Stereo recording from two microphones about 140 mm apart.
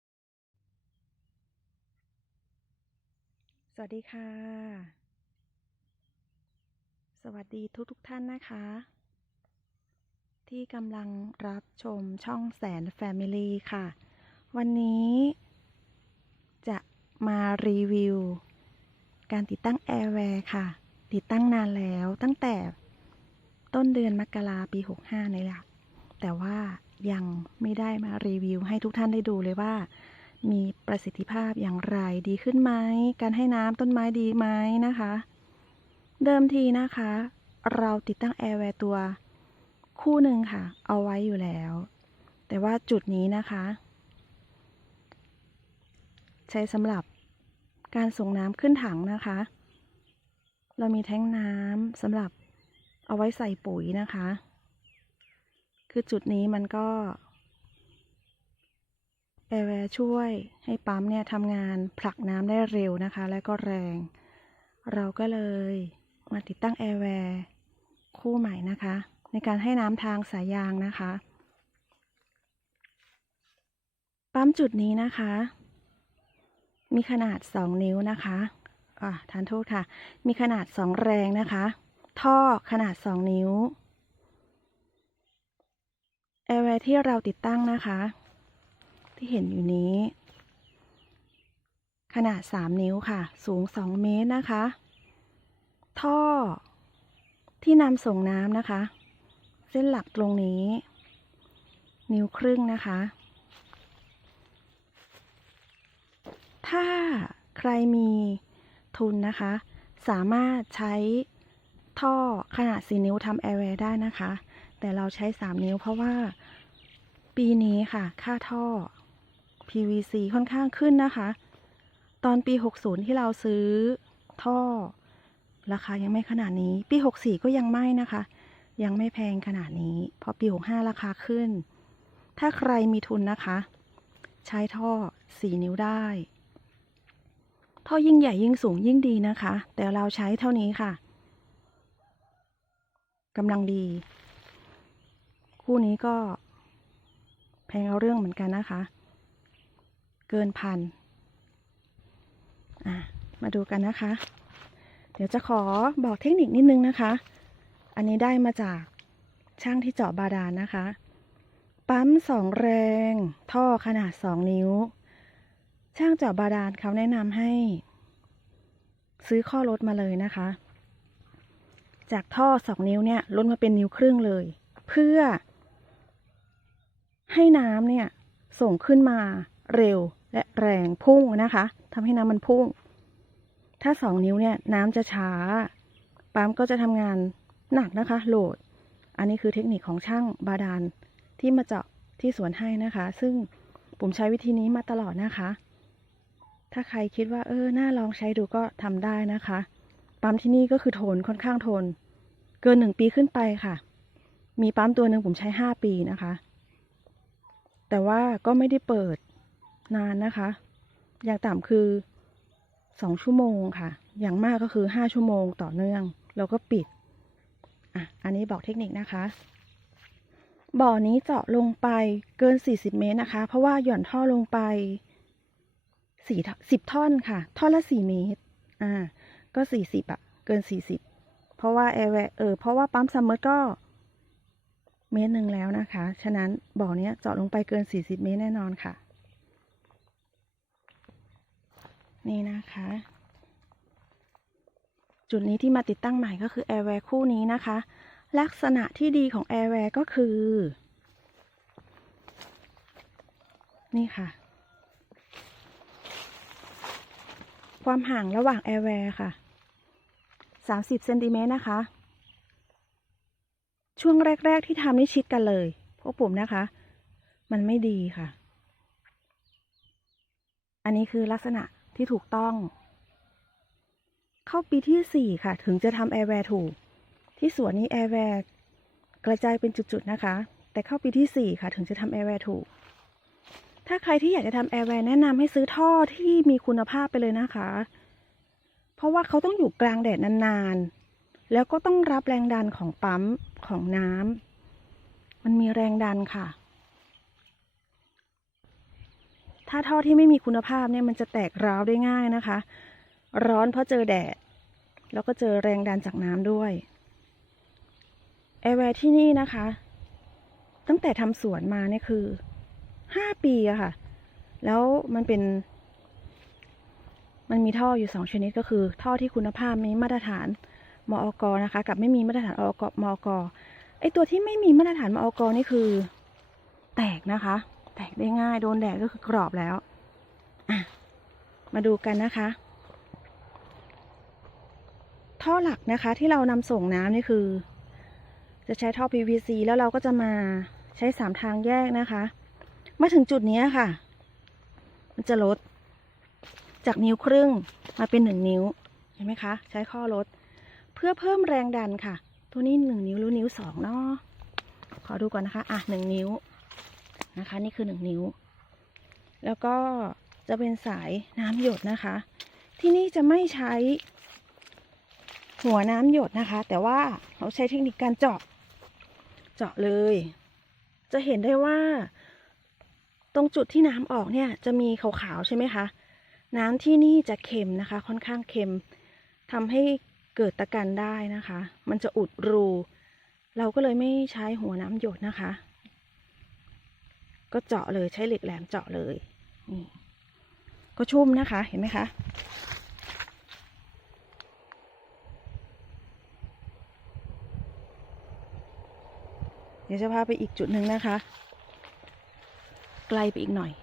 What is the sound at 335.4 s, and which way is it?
Speech, centre (ahead or behind).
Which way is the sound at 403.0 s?
Centre (ahead or behind).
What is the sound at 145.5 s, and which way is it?
Speech, 5° left (ahead or behind).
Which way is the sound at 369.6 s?
Centre (ahead or behind).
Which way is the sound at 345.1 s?
5° right (ahead or behind).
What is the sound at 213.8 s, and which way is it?
Speech, 10° right (ahead or behind).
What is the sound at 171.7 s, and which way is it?
Speech, 20° right (ahead or behind).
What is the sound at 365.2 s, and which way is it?
Speech, centre (ahead or behind).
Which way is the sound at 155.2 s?
5° left (ahead or behind).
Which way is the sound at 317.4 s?
10° left (ahead or behind).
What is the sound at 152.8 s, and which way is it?
Speech, 10° left (ahead or behind).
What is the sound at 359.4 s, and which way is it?
Speech, centre (ahead or behind).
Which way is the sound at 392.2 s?
20° right (ahead or behind).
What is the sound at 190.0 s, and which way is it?
Speech, 10° right (ahead or behind).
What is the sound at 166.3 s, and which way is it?
A woman's voice, centre (ahead or behind).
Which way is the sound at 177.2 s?
10° right (ahead or behind).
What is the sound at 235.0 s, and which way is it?
Speech, 15° right (ahead or behind).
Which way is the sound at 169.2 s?
5° right (ahead or behind).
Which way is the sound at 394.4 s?
20° right (ahead or behind).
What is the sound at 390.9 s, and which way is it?
Speech, 5° left (ahead or behind).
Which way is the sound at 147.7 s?
5° left (ahead or behind).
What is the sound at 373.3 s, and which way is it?
Speech, centre (ahead or behind).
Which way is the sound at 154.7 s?
Centre (ahead or behind).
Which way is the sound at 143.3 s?
5° left (ahead or behind).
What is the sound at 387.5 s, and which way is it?
Speech, centre (ahead or behind).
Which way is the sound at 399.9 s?
Centre (ahead or behind).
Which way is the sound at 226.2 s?
5° right (ahead or behind).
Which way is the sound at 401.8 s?
10° right (ahead or behind).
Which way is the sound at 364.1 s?
10° right (ahead or behind).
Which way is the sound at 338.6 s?
5° left (ahead or behind).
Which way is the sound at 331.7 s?
5° left (ahead or behind).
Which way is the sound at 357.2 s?
5° left (ahead or behind).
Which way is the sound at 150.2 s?
5° left (ahead or behind).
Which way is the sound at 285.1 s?
10° left (ahead or behind).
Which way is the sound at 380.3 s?
Centre (ahead or behind).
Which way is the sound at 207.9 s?
15° right (ahead or behind).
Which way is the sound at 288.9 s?
10° left (ahead or behind).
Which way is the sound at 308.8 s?
10° left (ahead or behind).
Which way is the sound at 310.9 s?
10° left (ahead or behind).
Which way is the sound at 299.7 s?
15° left (ahead or behind).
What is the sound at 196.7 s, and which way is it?
Speech, 5° right (ahead or behind).